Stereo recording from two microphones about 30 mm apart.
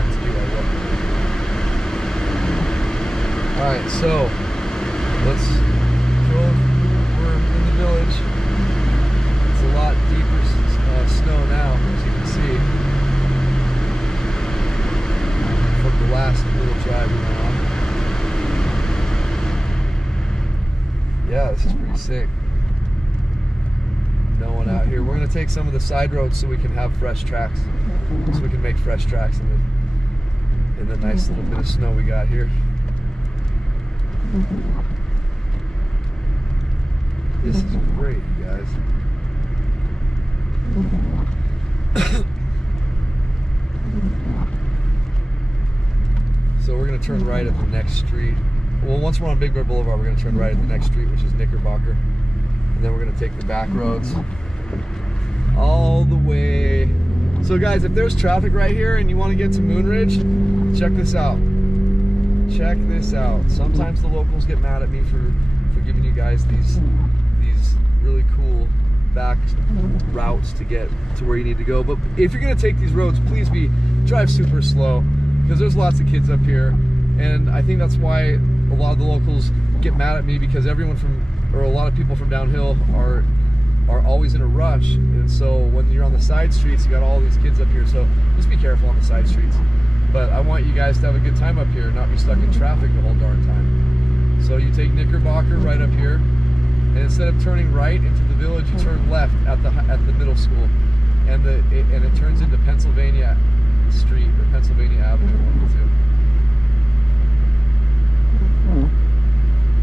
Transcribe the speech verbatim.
Alright, so let's drove. We're in the village. It's a lot deeper uh, snow now, as you can see, from the last little drive we went on. Yeah, this is pretty sick. No one out here. We're gonna take some of the side roads so we can have fresh tracks, so we can make fresh tracks in the in the nice little bit of snow we got here. This is great, you guys. So we're gonna turn right at the next street. Well, once we're on Big Bear Boulevard, we're gonna turn right at the next street, which is Knickerbocker. And then we're gonna take the back roads all the way. So guys, if there's traffic right here and you wanna get to Moonridge, check this out. Check this out. Sometimes the locals get mad at me for, for giving you guys these, these really cool back routes to get to where you need to go. But if you're gonna take these roads, please be, drive super slow, because there's lots of kids up here. And I think that's why a lot of the locals get mad at me, because everyone from, or a lot of people from downhill are are always in a rush. And so when you're on the side streets, you got all these kids up here. So just be careful on the side streets. But I want you guys to have a good time up here and not be stuck in traffic the whole darn time. So you take Knickerbocker right up here, and instead of turning right into the village, you turn left at the at the middle school, and the it, and it turns into Pennsylvania Street or Pennsylvania Avenue, one of the two.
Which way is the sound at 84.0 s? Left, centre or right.
Centre.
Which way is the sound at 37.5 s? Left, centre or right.
Centre.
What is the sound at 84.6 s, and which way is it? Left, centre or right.
Speech, left.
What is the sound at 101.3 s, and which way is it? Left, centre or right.
Speech, left.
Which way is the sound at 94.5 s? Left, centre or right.
Centre.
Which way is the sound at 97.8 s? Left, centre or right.
Left.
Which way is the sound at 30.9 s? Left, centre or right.
Centre.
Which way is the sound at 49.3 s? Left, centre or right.
Left.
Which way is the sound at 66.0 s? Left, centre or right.
Left.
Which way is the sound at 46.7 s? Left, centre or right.
Left.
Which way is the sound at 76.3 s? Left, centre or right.
Left.